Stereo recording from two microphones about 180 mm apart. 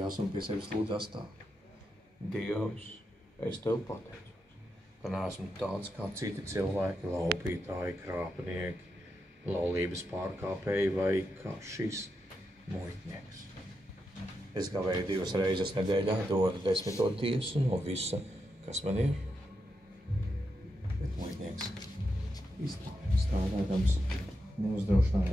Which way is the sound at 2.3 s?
5° left (ahead or behind).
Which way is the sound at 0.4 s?
30° right (ahead or behind).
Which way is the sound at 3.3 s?
15° left (ahead or behind).